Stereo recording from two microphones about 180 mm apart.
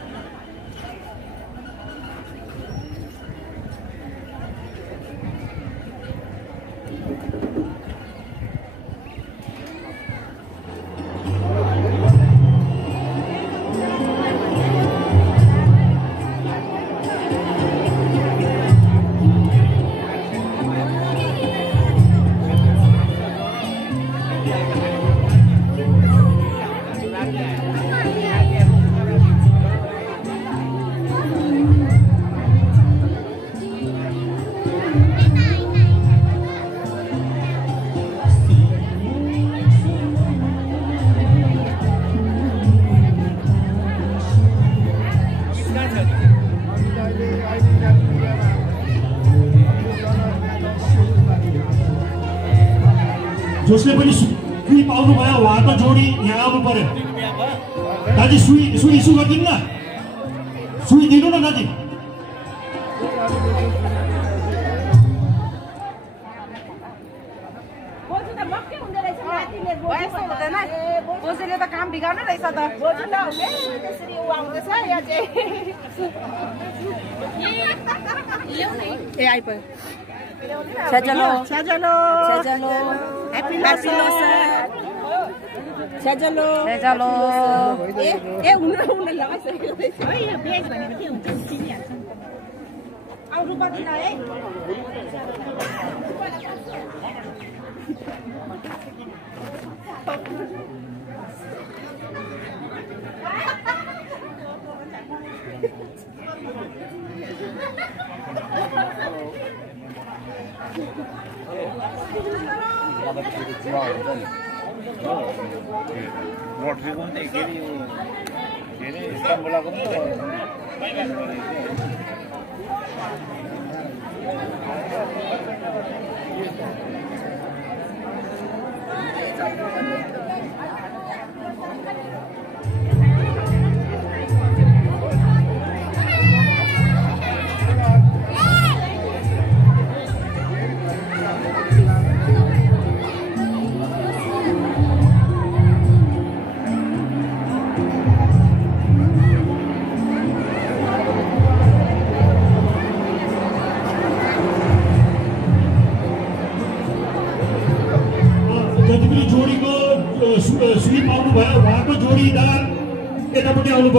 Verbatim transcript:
जसले पनि सुई पाउनु भयो उहाँको जोडी यहाँ आउनु पर्यो। दाजु सुई सुई इस्यु गरिदिनु न, सुई दिनु न दाजु। बोजूले त काम बिगार्नु रहेछ त। बोजू त त्यसरी उ आउँदैछ यहाँ चाहिँ ए आइपुग्यो। सजलो सजलो सजलो हैप्पी लोसर सजलो सजलो ए ए हुन हुन लगाइसक्यो है यो बेज भनेको के हुन्छ चिनिहाल्छ। अब रुपा दिन है मोटरको पनि के अरे यो के अरे स्टम्बलाको पनि जोडी पाउनु भयो उहाँको जोडीदार यतापट्टि आउनु।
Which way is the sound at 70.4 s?
5° right (ahead or behind).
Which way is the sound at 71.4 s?
Centre (ahead or behind).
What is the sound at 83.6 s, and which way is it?
Speech, 40° left (ahead or behind).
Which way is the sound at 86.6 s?
5° right (ahead or behind).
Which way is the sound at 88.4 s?
65° left (ahead or behind).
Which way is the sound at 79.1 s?
45° left (ahead or behind).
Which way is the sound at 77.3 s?
70° left (ahead or behind).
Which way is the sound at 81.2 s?
25° right (ahead or behind).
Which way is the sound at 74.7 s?
25° left (ahead or behind).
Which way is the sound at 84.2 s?
60° left (ahead or behind).